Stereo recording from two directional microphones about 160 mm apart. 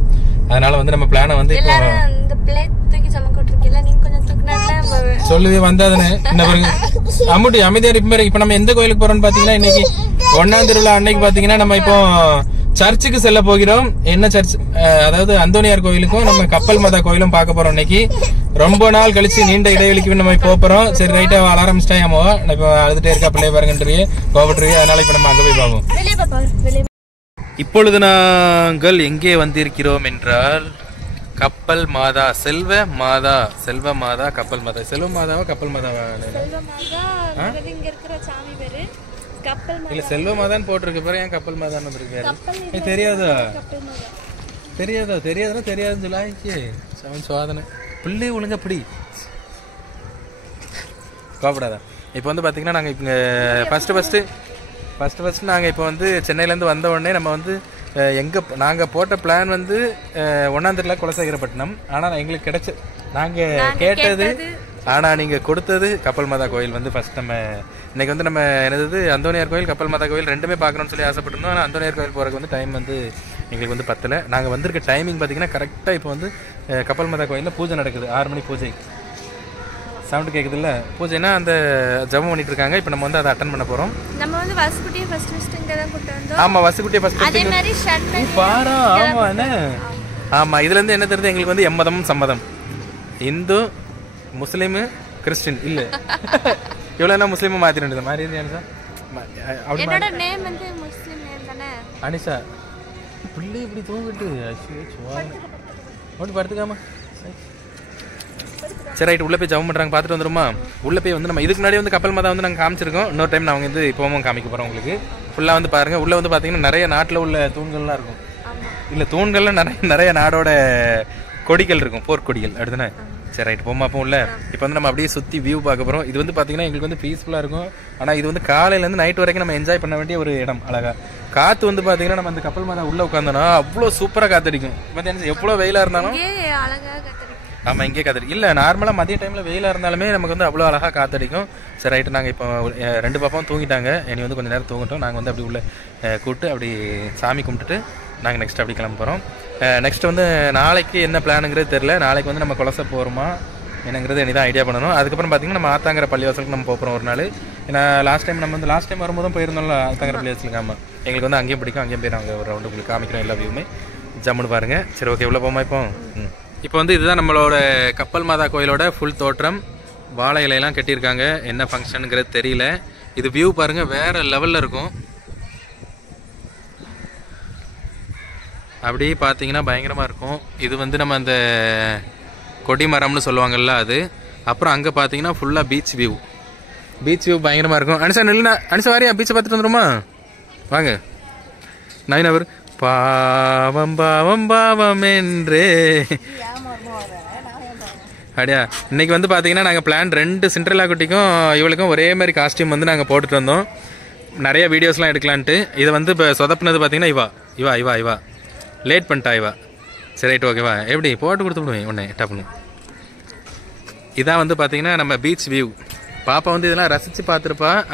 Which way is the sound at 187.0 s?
25° right (ahead or behind).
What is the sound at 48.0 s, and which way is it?
A man's voice, 10° right (ahead or behind).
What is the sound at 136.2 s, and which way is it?
A woman's voice, 20° left (ahead or behind).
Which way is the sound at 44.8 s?
60° right (ahead or behind).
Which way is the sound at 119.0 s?
5° right (ahead or behind).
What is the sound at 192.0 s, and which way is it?
Speech, 10° right (ahead or behind).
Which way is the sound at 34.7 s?
65° right (ahead or behind).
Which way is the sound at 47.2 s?
30° right (ahead or behind).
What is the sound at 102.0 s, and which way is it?
A man's voice, 5° right (ahead or behind).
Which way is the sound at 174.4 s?
Centre (ahead or behind).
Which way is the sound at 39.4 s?
60° right (ahead or behind).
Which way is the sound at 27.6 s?
5° right (ahead or behind).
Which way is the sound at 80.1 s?
10° right (ahead or behind).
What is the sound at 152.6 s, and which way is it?
A man's voice, 10° right (ahead or behind).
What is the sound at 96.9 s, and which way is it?
A man's voice, 15° right (ahead or behind).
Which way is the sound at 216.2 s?
10° right (ahead or behind).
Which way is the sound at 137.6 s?
10° right (ahead or behind).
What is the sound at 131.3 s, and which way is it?
Speech, 15° right (ahead or behind).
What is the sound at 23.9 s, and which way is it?
Speech, 5° left (ahead or behind).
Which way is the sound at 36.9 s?
50° right (ahead or behind).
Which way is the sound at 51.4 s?
10° right (ahead or behind).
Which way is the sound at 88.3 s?
15° right (ahead or behind).